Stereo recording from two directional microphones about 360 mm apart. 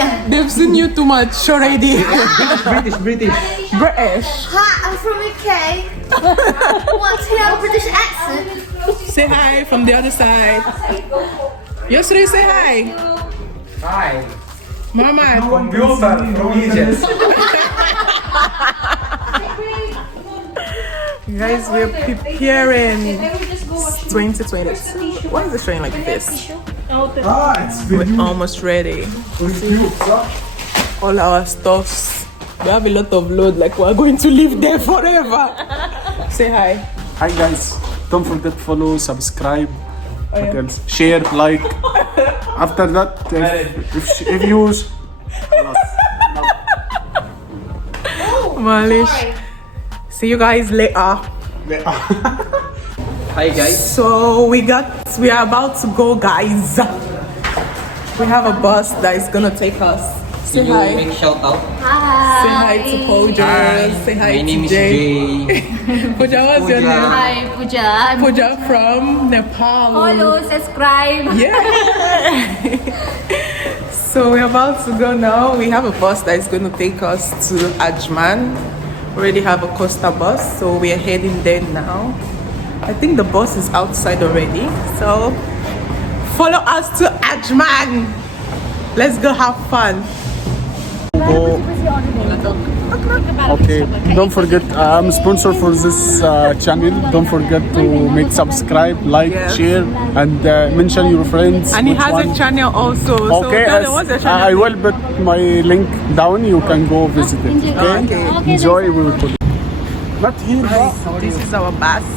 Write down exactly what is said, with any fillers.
They've seen you too much already. British, British. British. Hi, I'm from U K. Want to hear a British accent? Say hi from the other side. Yusri, say hi. Hi. Mama. Computer from Egypt. Guys, we're preparing twenty twenty. Why is it showing like this? We're almost ready. All our stuffs. We have a lot of load, like we're going to live there forever. Say hi. Hi guys. Don't forget to follow, subscribe, oh, yeah. share, like. After that, if, if, if you use. Malish. See you guys later. Hi guys. So we got, we are about to go, guys. We have a bus that is gonna take us. Say Can hi. You make shout out? Hi. Say hi to Pooja. Say hi My to name Jay. is Jay. Pooja, what's Pooja. your name? Hi, Pooja. Pooja from Nepal. Follow, subscribe. Yeah. So we're about to go now. We have a bus that is going to take us to Ajman. We already have a Costa bus, so we are heading there now. I think the bus is outside already. So follow us to Ajman. Let's go have fun. Go. Okay, don't forget, uh, I'm a sponsor for this uh, channel. Don't forget to make subscribe, like, yes. share, and uh, mention your friends. And he has one. a channel also. Okay, so as, uh, channel I will put my link down. You can go visit it. Okay, okay. Enjoy. We will put it. Not here. Guys, this is our bus.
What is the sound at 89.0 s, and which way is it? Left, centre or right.
Speech, centre.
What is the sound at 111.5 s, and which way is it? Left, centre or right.
Speech, centre.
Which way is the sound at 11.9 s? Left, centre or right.
Right.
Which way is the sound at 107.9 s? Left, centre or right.
Centre.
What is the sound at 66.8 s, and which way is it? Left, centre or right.
Speech, centre.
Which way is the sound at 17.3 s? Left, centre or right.
Right.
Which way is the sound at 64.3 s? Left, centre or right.
Centre.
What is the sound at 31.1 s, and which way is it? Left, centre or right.
Music, centre.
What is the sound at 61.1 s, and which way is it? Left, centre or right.
Speech, centre.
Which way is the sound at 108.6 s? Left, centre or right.
Centre.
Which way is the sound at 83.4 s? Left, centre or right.
Centre.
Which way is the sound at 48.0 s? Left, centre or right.
Centre.